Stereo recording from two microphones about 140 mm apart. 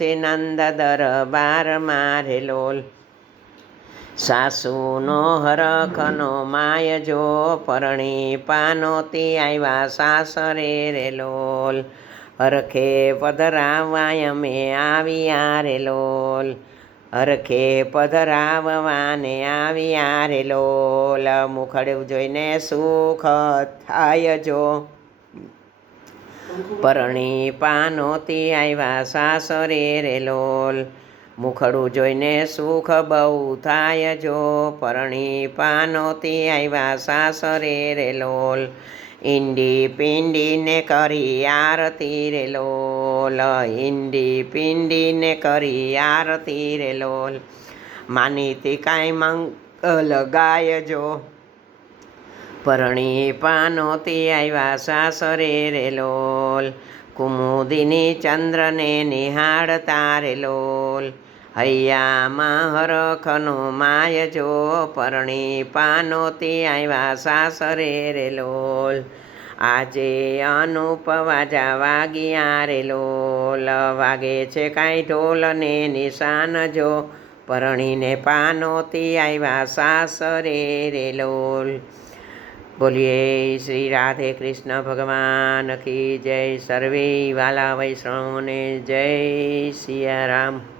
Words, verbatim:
તે નંદ દરબાર મારે લોલ. સાસુનો હરખનો માય જો પરણી પાનોતી આવ્યા સાસરે રે લોલ. હરખે પધરાવવા અમે આવ્યા રે લોલ. હરખે પધરાવવાને આવ્યા રે લોલ. મુખડું જોઈને સુખ થાય જો પરણી પાનોતી આવ્યા સાસરે રે લોલ. મુખડું જોઈને સુખ બહુ થાય જો પરણી પાનોતી આવ્યા સાસરે રે લોલ. ઈંડી પિંડીને કરી આરતી રે લોલ. ઈંડી પિંડીને કરી આરતી રે લોલ. માનીતી કાંઈ મંગલ ગાય જો પરણી પાનોતી આવ્યા સાસરે રે લોલ. કુમુદિની ચંદ્રને નિહાળતા રે લોલ. હૈયામાં હરખનો માય જો પરણી પાનોતી આવ્યા સાસરે રે લોલ. આજે અનુપવાજા વાગ્યા રે લોલ. વાગે છે કાંઈ ઢોલને નિશાન જો પરણીને પાનોતી આવ્યા સાસરે રે લોલ. બોલીએ શ્રી રાધે કૃષ્ણ ભગવાન કી જય. સર્વે વાલા વૈષ્ણવને જય સિયારામ.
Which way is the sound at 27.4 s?
10° left (ahead or behind).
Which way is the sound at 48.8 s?
Centre (ahead or behind).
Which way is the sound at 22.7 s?
5° right (ahead or behind).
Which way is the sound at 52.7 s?
5° left (ahead or behind).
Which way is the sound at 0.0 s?
5° left (ahead or behind).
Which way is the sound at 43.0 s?
5° left (ahead or behind).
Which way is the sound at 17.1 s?
10° left (ahead or behind).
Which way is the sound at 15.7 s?
5° right (ahead or behind).